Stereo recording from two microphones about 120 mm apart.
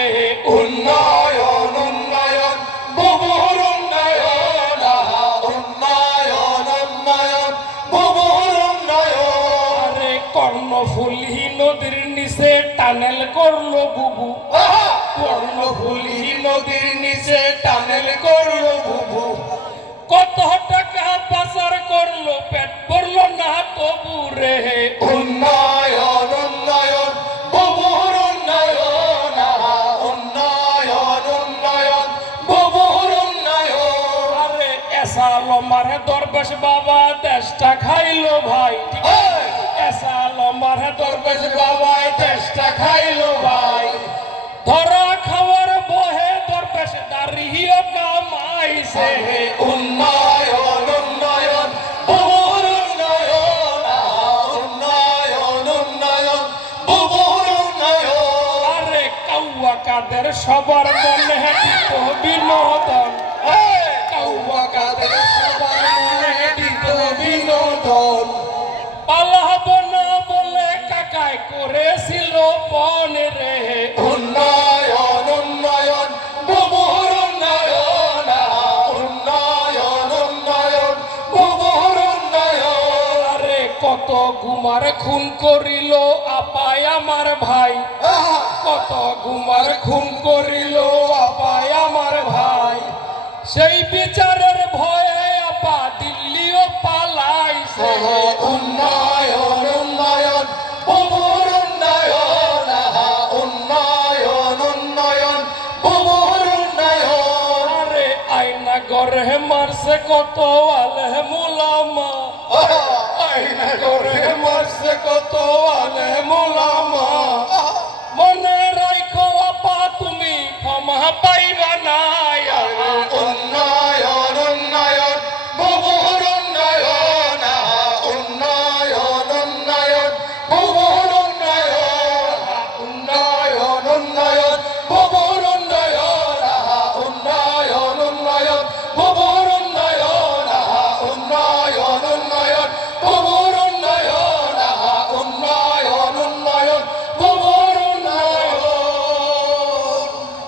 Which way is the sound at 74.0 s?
50° left (ahead or behind).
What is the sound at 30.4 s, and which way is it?
Chant, 65° left (ahead or behind).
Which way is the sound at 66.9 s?
50° left (ahead or behind).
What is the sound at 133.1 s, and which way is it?
Chant, 35° left (ahead or behind).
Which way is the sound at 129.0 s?
40° left (ahead or behind).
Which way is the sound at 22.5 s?
55° left (ahead or behind).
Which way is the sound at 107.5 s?
45° left (ahead or behind).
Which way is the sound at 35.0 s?
40° left (ahead or behind).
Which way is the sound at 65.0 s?
55° left (ahead or behind).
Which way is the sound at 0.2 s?
60° left (ahead or behind).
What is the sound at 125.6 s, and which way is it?
Music, 35° left (ahead or behind).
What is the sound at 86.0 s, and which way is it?
A man's voice, 40° left (ahead or behind).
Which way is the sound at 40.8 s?
50° left (ahead or behind).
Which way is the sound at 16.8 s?
55° left (ahead or behind).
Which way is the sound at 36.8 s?
50° left (ahead or behind).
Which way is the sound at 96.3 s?
40° left (ahead or behind).